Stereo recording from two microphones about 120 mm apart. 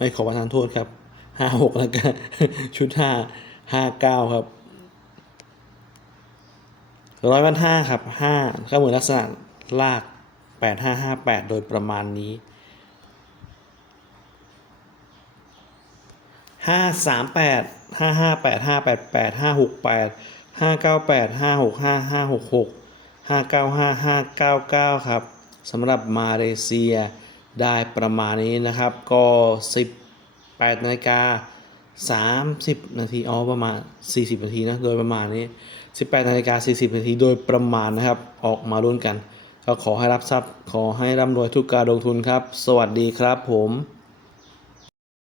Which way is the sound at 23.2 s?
40° left (ahead or behind).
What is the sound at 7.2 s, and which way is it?
Speech, 40° left (ahead or behind).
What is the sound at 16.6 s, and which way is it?
Speech, 55° left (ahead or behind).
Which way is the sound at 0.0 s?
40° left (ahead or behind).